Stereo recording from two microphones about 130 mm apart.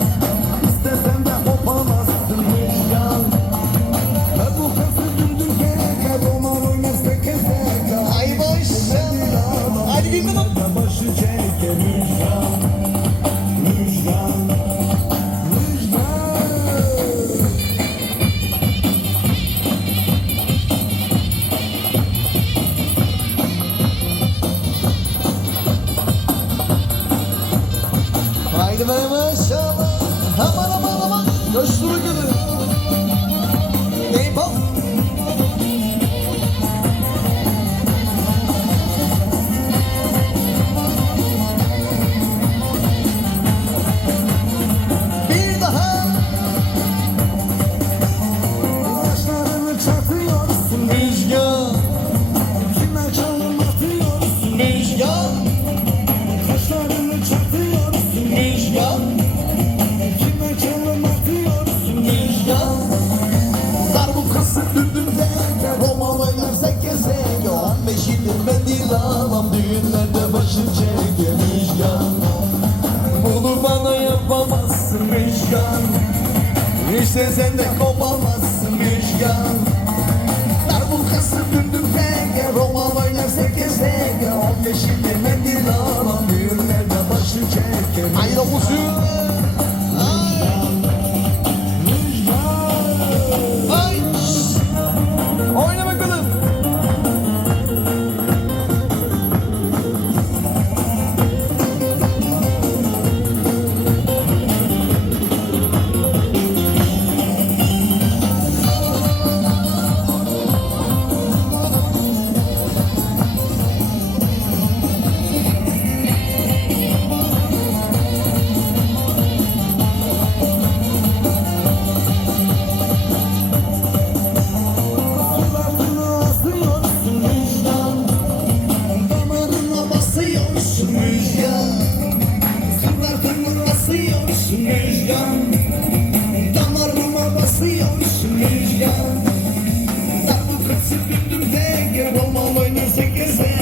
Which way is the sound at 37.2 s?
45° left (ahead or behind).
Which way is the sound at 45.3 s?
15° left (ahead or behind).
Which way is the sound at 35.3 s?
60° left (ahead or behind).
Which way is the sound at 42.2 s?
15° left (ahead or behind).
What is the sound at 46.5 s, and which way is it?
Music, 45° left (ahead or behind).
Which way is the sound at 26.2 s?
Centre (ahead or behind).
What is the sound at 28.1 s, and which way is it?
Music, 10° right (ahead or behind).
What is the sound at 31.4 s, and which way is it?
Music, centre (ahead or behind).